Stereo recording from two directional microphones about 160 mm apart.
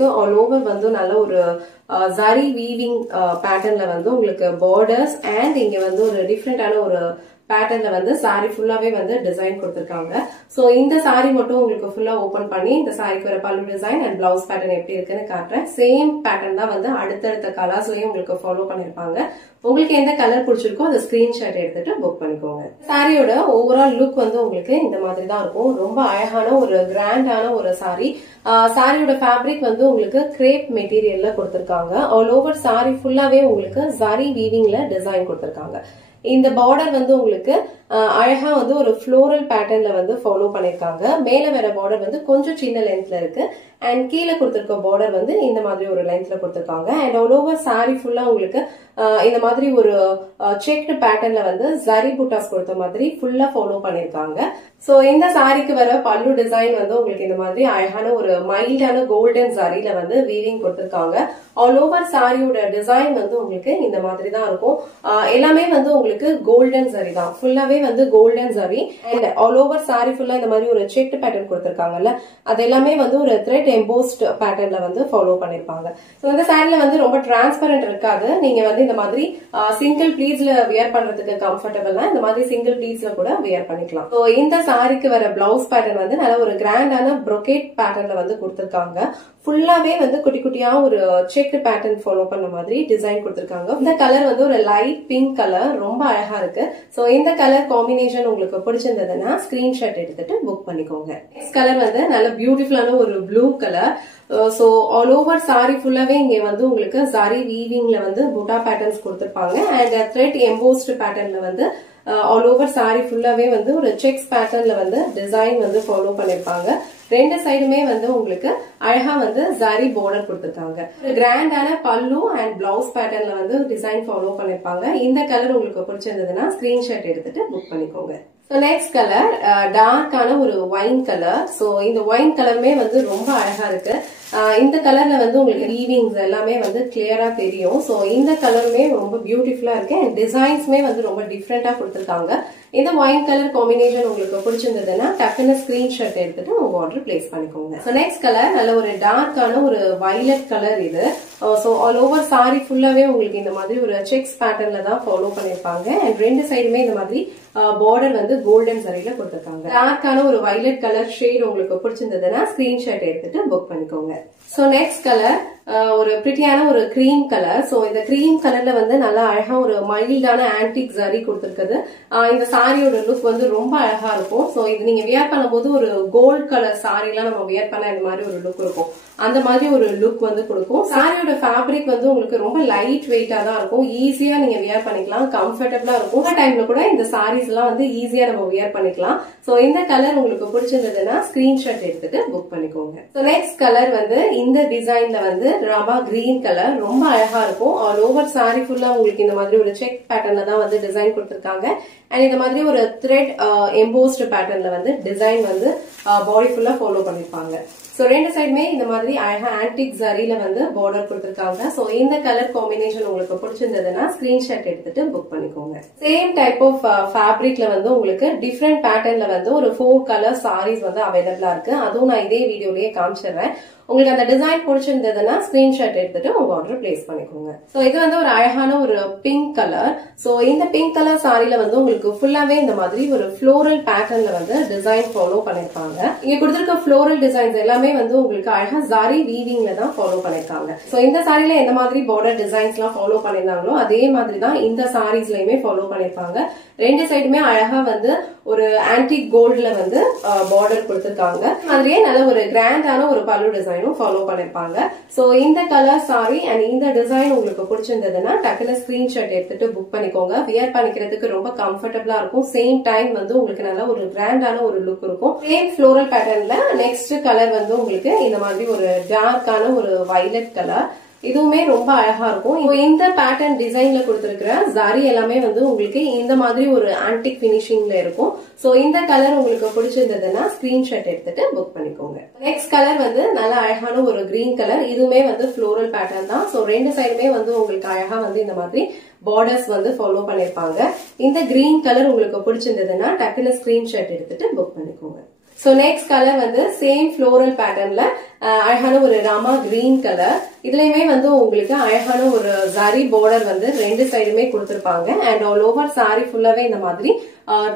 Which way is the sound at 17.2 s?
20° right (ahead or behind).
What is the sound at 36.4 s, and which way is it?
A woman's voice, 25° right (ahead or behind).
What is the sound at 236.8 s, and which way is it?
A woman's voice, 20° right (ahead or behind).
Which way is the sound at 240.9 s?
25° right (ahead or behind).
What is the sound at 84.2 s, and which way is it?
A woman's voice, 25° right (ahead or behind).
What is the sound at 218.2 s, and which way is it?
A woman's voice, 20° right (ahead or behind).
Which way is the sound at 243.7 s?
25° right (ahead or behind).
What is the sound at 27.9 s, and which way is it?
A woman's voice, 20° right (ahead or behind).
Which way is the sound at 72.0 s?
30° right (ahead or behind).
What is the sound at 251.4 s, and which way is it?
A woman's voice, 20° right (ahead or behind).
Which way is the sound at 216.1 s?
25° right (ahead or behind).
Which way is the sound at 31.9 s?
25° right (ahead or behind).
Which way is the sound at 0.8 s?
25° right (ahead or behind).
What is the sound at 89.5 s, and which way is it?
A woman's voice, 20° right (ahead or behind).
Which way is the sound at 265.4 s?
20° right (ahead or behind).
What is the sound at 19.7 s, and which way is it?
Speech, 25° right (ahead or behind).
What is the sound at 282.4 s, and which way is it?
A woman's voice, 20° right (ahead or behind).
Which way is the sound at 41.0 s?
25° right (ahead or behind).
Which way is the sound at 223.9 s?
20° right (ahead or behind).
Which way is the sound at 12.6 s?
20° right (ahead or behind).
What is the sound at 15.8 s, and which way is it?
Speech, 20° right (ahead or behind).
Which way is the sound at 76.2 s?
20° right (ahead or behind).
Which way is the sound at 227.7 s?
20° right (ahead or behind).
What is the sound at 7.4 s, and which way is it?
Speech, 25° right (ahead or behind).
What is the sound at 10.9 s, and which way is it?
Speech, 20° right (ahead or behind).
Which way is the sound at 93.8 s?
20° right (ahead or behind).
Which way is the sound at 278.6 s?
25° right (ahead or behind).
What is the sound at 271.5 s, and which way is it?
A woman's voice, 25° right (ahead or behind).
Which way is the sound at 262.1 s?
20° right (ahead or behind).